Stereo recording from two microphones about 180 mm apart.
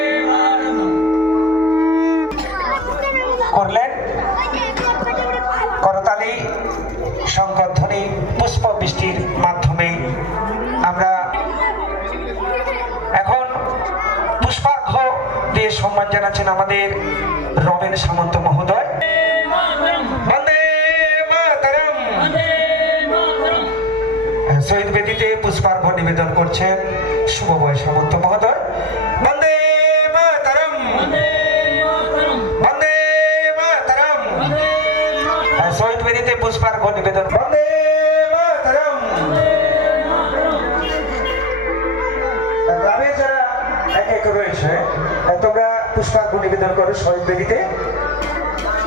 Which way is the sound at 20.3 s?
70° right (ahead or behind).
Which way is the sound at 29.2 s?
90° right.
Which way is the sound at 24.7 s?
65° right (ahead or behind).